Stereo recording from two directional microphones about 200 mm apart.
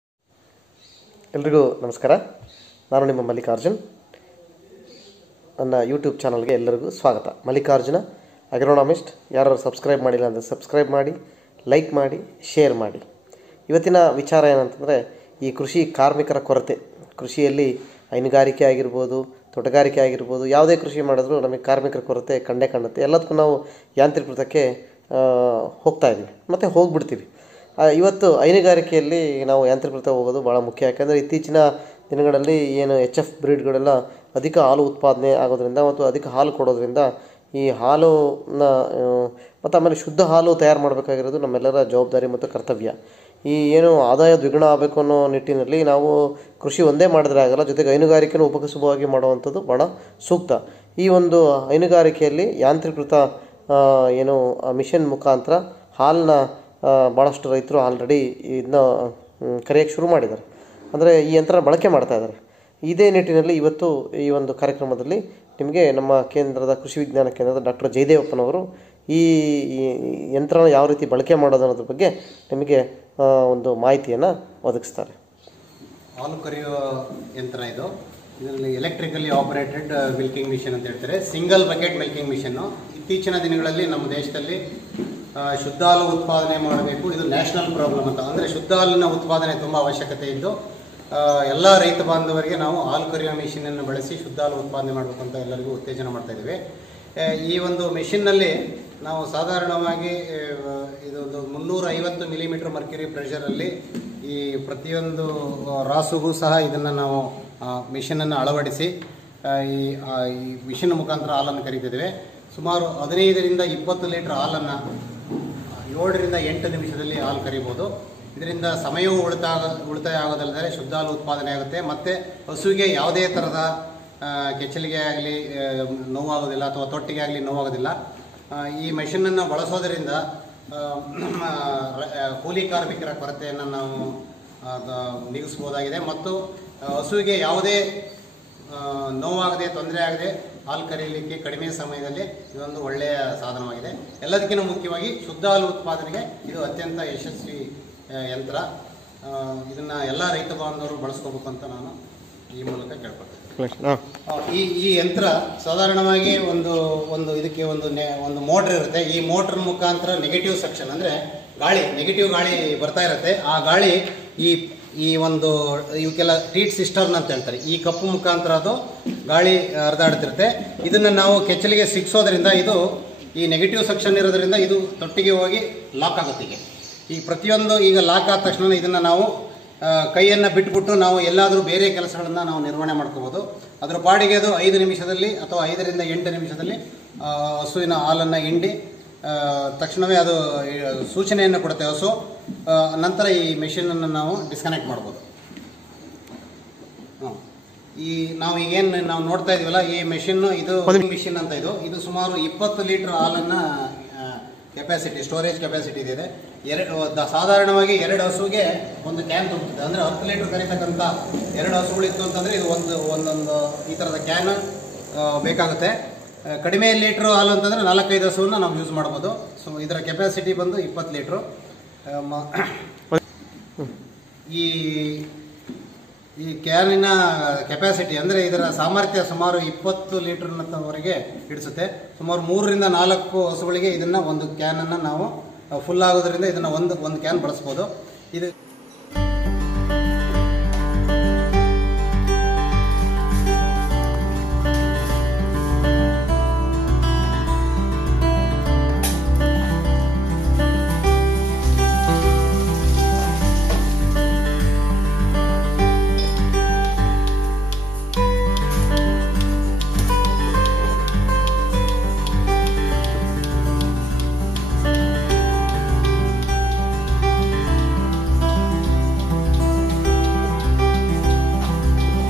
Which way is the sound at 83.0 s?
Centre (ahead or behind).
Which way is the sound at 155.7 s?
20° left (ahead or behind).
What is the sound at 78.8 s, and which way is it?
Speech, 5° left (ahead or behind).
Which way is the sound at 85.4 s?
10° left (ahead or behind).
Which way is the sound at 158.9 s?
15° left (ahead or behind).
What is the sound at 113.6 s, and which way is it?
A man's voice, 5° left (ahead or behind).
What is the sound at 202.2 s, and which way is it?
A man's voice, 5° left (ahead or behind).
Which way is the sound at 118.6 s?
Centre (ahead or behind).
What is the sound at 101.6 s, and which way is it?
A man's voice, 5° left (ahead or behind).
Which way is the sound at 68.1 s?
Centre (ahead or behind).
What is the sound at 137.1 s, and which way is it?
A man's voice, 5° left (ahead or behind).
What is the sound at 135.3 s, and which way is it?
A man's voice, 5° left (ahead or behind).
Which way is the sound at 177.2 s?
10° left (ahead or behind).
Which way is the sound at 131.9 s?
5° left (ahead or behind).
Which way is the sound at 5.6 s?
Centre (ahead or behind).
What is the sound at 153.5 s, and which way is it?
A man's voice, 5° right (ahead or behind).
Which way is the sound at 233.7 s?
25° left (ahead or behind).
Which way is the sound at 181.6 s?
Centre (ahead or behind).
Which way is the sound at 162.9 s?
10° left (ahead or behind).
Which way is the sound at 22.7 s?
Centre (ahead or behind).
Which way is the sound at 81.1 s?
10° left (ahead or behind).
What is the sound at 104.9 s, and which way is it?
A man's voice, 5° left (ahead or behind).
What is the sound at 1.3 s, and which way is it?
A man's voice, centre (ahead or behind).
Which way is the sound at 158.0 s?
15° left (ahead or behind).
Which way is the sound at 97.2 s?
Centre (ahead or behind).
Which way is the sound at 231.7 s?
5° left (ahead or behind).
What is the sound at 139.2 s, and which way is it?
A man's voice, 5° left (ahead or behind).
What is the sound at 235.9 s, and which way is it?
A man's voice, 5° left (ahead or behind).